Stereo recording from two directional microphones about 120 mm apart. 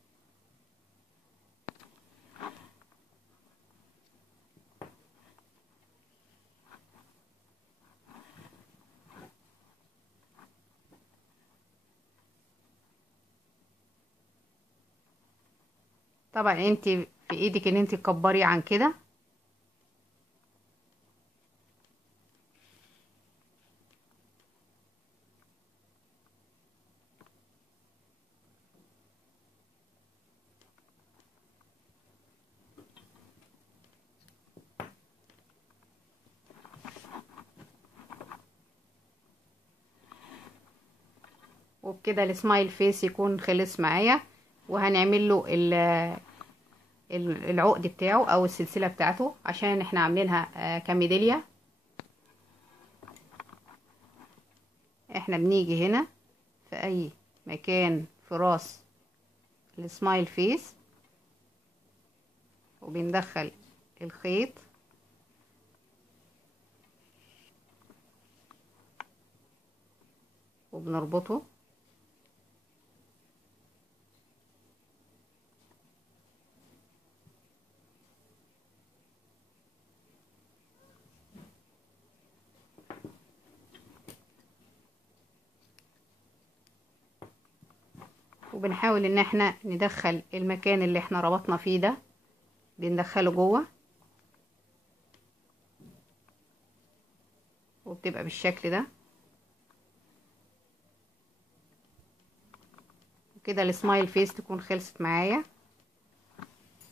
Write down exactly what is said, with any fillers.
طبعا انت في ايدك ان انت تكبري عن كده، وبكده السمايل فيس يكون خلص معايا. وهنعمل له العقد بتاعه او السلسله بتاعته عشان احنا عاملينها كميداليه. احنا بنيجي هنا في اي مكان في راس السمايل فيس وبندخل الخيط وبنربطه وبنحاول ان احنا ندخل المكان اللي احنا ربطنا فيه ده بندخله جوه، وبتبقى بالشكل ده. وكده السمايل فيس تكون خلصت معايا.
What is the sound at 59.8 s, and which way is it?
Speech, 25° right (ahead or behind).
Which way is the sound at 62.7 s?
15° right (ahead or behind).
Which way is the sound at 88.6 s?
20° right (ahead or behind).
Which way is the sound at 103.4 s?
25° right (ahead or behind).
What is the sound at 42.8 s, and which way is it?
Speech, 25° right (ahead or behind).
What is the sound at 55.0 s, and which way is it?
A woman's voice, 20° right (ahead or behind).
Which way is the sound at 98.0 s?
20° right (ahead or behind).